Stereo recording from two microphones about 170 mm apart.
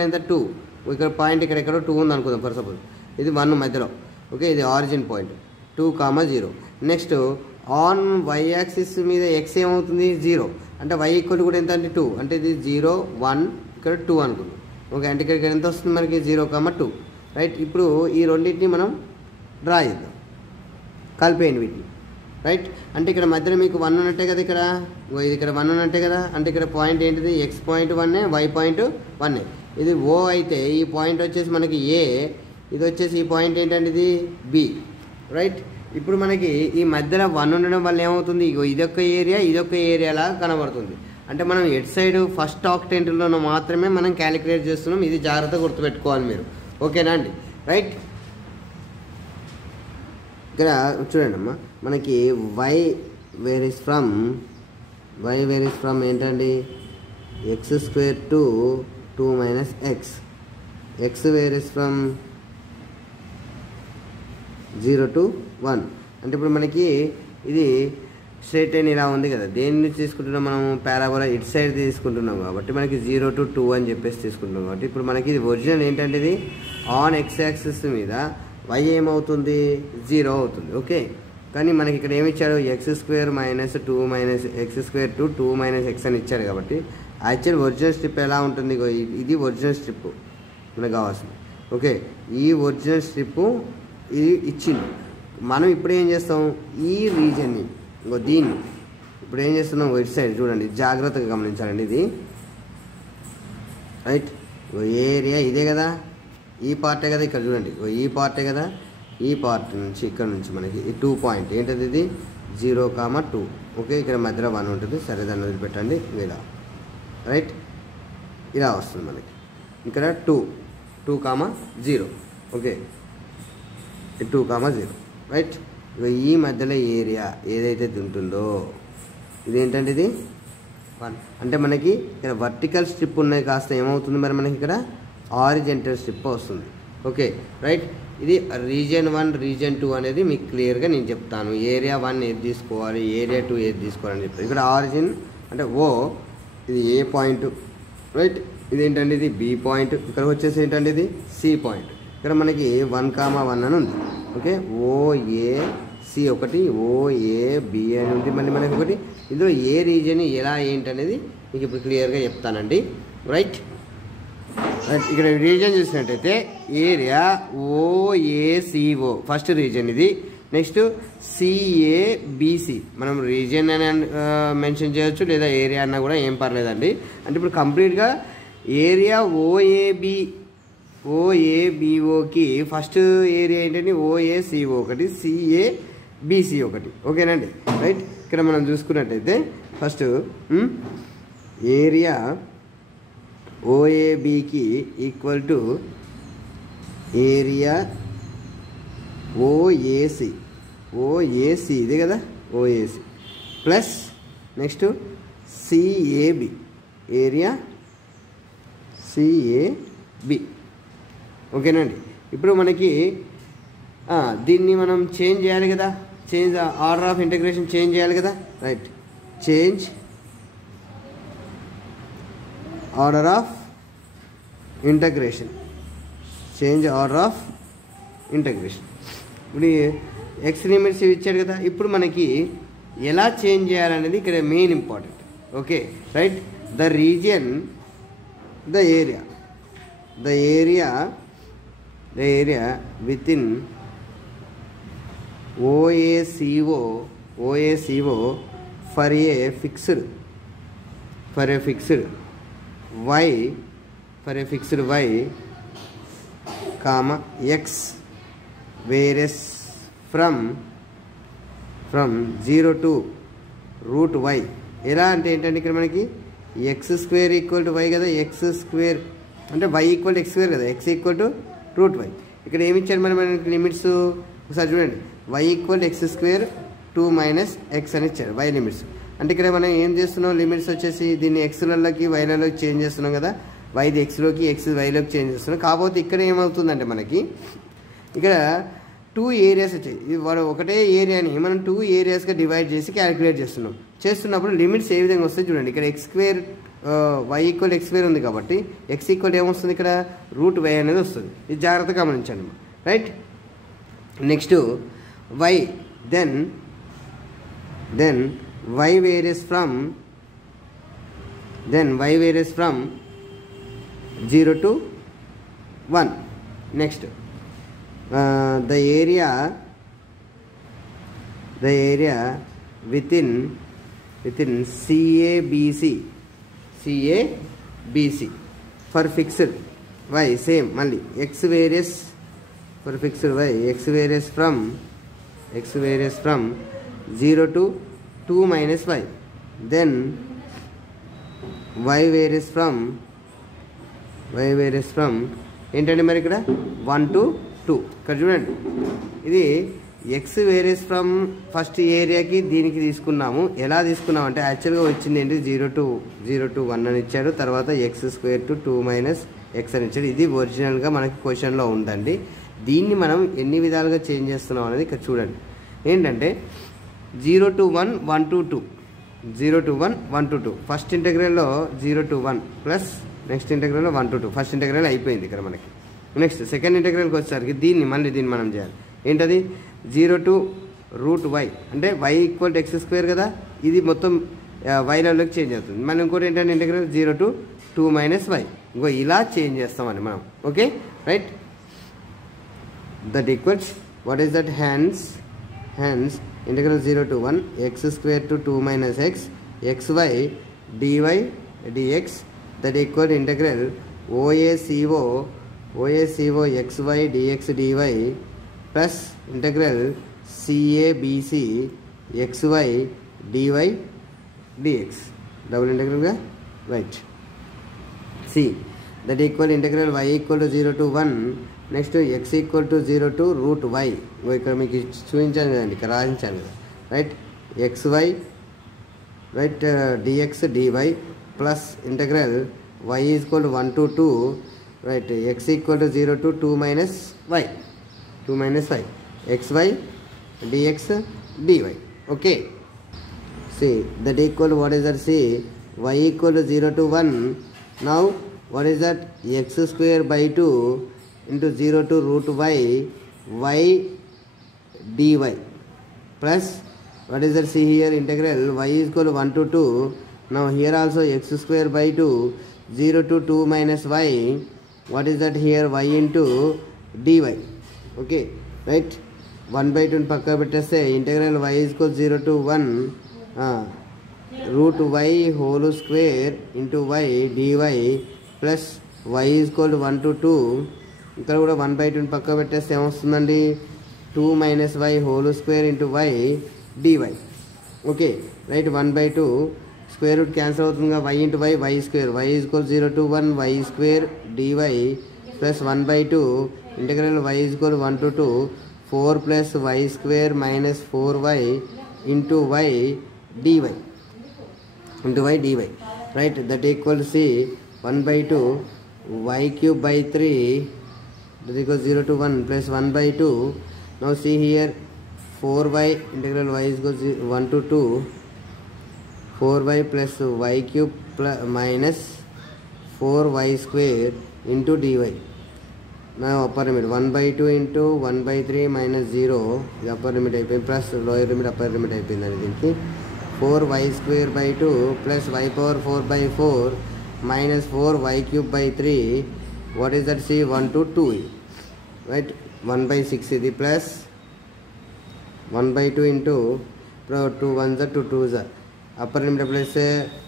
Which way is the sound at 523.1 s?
25° left (ahead or behind).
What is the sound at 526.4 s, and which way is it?
Speech, 25° left (ahead or behind).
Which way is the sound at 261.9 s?
15° left (ahead or behind).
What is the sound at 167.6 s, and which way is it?
Speech, 5° left (ahead or behind).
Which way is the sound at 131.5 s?
15° left (ahead or behind).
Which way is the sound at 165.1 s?
10° left (ahead or behind).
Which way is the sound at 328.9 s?
15° left (ahead or behind).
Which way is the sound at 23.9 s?
25° left (ahead or behind).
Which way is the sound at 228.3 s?
10° left (ahead or behind).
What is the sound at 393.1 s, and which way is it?
A man's voice, 15° left (ahead or behind).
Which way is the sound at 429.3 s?
20° left (ahead or behind).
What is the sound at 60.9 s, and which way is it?
A man's voice, 25° left (ahead or behind).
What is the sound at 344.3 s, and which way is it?
A man's voice, 15° left (ahead or behind).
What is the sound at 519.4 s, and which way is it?
A man's voice, 25° left (ahead or behind).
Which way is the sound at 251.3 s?
10° left (ahead or behind).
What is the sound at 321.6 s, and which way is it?
A man's voice, 15° left (ahead or behind).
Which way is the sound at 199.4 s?
20° left (ahead or behind).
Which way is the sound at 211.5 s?
10° left (ahead or behind).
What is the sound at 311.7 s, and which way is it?
A man's voice, 15° left (ahead or behind).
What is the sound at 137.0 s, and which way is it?
A man's voice, 5° left (ahead or behind).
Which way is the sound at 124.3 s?
15° left (ahead or behind).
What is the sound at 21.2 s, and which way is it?
A man's voice, 15° left (ahead or behind).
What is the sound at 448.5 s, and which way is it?
Speech, 20° left (ahead or behind).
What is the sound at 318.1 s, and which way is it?
A man's voice, 15° left (ahead or behind).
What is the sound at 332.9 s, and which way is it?
A man's voice, 15° left (ahead or behind).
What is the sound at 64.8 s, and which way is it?
A man's voice, 20° left (ahead or behind).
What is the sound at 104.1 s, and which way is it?
A man's voice, 15° left (ahead or behind).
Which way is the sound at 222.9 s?
20° left (ahead or behind).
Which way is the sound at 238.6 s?
20° left (ahead or behind).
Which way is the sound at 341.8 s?
15° left (ahead or behind).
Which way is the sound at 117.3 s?
20° left (ahead or behind).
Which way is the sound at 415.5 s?
25° left (ahead or behind).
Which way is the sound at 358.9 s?
15° left (ahead or behind).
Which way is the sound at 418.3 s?
10° left (ahead or behind).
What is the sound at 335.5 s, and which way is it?
A man's voice, 10° left (ahead or behind).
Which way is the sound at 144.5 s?
15° left (ahead or behind).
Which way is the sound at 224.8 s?
15° left (ahead or behind).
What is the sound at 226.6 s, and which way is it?
A man's voice, 15° left (ahead or behind).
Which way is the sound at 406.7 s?
20° left (ahead or behind).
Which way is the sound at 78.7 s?
20° left (ahead or behind).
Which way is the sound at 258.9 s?
15° left (ahead or behind).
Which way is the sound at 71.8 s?
10° left (ahead or behind).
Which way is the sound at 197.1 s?
20° left (ahead or behind).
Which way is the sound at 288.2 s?
20° left (ahead or behind).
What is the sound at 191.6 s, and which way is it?
Speech, 20° left (ahead or behind).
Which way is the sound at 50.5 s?
20° left (ahead or behind).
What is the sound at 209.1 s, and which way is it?
Speech, 15° left (ahead or behind).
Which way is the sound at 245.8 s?
15° left (ahead or behind).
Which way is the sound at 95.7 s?
20° left (ahead or behind).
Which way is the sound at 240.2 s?
20° left (ahead or behind).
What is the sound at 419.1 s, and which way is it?
Speech, 25° left (ahead or behind).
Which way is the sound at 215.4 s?
10° left (ahead or behind).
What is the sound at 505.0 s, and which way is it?
A man's voice, 20° left (ahead or behind).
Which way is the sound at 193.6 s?
15° left (ahead or behind).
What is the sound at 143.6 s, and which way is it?
A man's voice, centre (ahead or behind).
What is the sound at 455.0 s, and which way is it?
A man's voice, 20° left (ahead or behind).